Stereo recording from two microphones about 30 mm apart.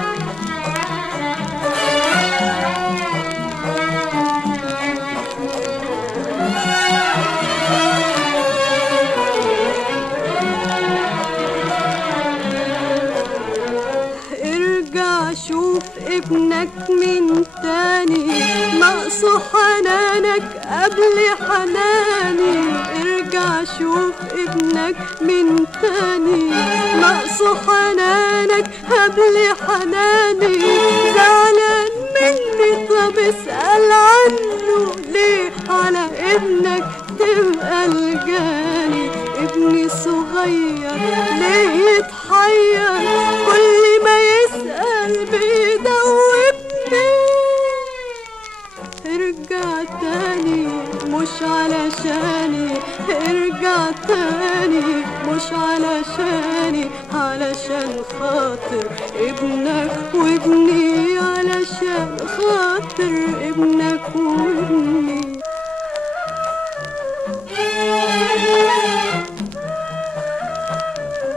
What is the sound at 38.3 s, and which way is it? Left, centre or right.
Music, centre.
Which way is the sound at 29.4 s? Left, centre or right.
Centre.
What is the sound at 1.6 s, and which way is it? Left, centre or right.
Music, centre.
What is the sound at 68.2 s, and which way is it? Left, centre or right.
Music, centre.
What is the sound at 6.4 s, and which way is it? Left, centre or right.
Music, centre.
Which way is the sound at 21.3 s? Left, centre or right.
Centre.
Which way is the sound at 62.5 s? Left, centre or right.
Centre.